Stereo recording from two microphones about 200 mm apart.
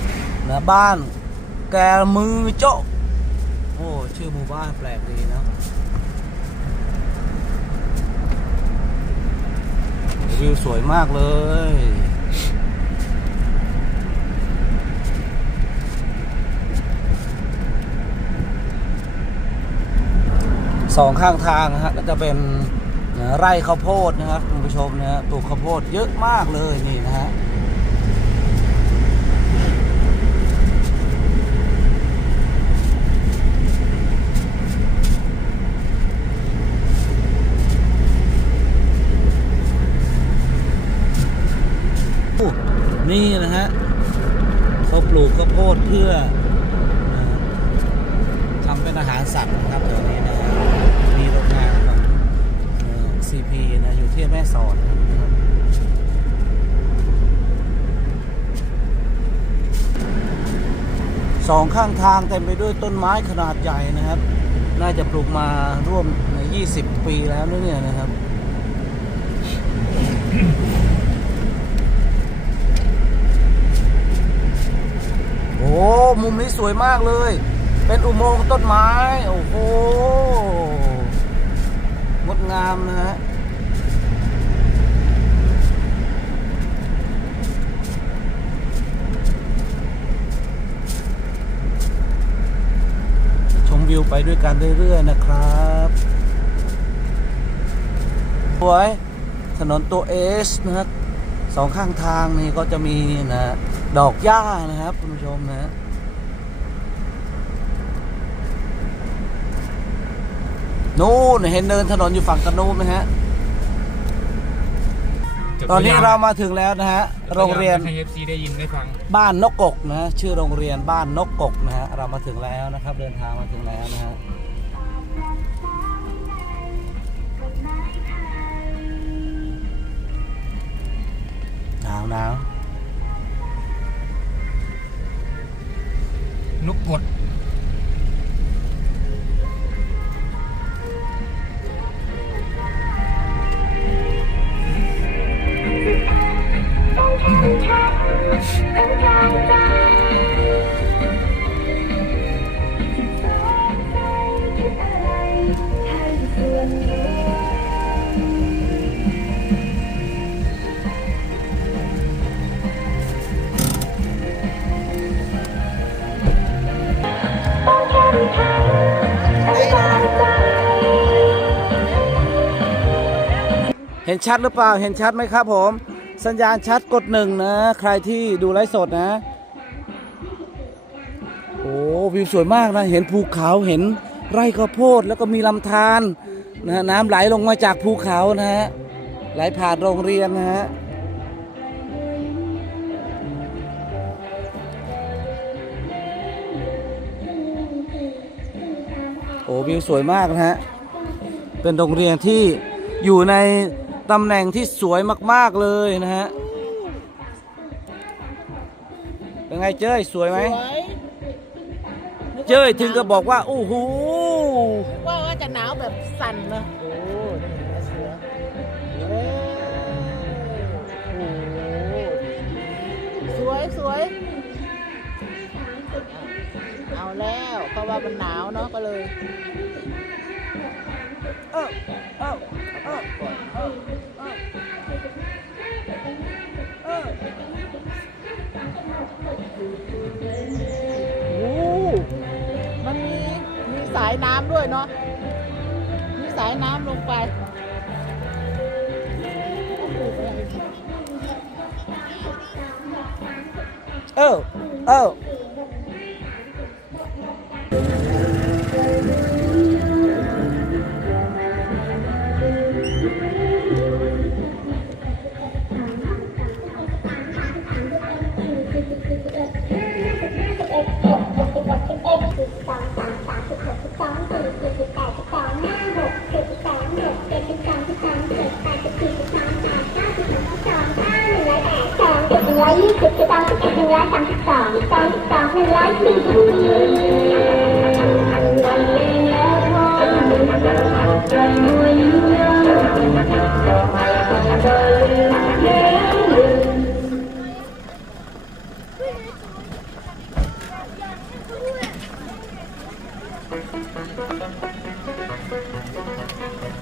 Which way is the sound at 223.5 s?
15° right (ahead or behind).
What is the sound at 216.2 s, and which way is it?
Music, 5° left (ahead or behind).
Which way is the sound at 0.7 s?
5° right (ahead or behind).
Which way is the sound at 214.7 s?
25° left (ahead or behind).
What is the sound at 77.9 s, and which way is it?
Speech, 5° right (ahead or behind).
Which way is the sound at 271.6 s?
20° right (ahead or behind).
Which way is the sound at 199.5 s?
5° right (ahead or behind).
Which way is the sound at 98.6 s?
10° right (ahead or behind).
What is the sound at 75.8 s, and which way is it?
Vehicle, 5° right (ahead or behind).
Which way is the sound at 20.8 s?
5° right (ahead or behind).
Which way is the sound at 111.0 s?
Centre (ahead or behind).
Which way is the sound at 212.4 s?
5° right (ahead or behind).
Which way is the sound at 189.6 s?
5° right (ahead or behind).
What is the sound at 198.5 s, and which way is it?
Music, 50° left (ahead or behind).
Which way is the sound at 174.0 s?
5° right (ahead or behind).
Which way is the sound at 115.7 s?
15° right (ahead or behind).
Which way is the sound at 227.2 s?
20° right (ahead or behind).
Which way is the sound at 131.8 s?
20° right (ahead or behind).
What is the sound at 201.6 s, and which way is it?
A man's voice, 20° right (ahead or behind).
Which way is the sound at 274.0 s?
20° left (ahead or behind).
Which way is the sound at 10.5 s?
5° right (ahead or behind).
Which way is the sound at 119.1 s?
30° right (ahead or behind).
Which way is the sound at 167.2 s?
15° right (ahead or behind).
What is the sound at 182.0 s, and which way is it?
Speech, 10° right (ahead or behind).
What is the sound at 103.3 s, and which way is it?
Speech, 5° right (ahead or behind).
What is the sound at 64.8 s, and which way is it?
Speech, 5° left (ahead or behind).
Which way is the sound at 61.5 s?
15° right (ahead or behind).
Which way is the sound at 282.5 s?
15° left (ahead or behind).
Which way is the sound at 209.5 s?
5° right (ahead or behind).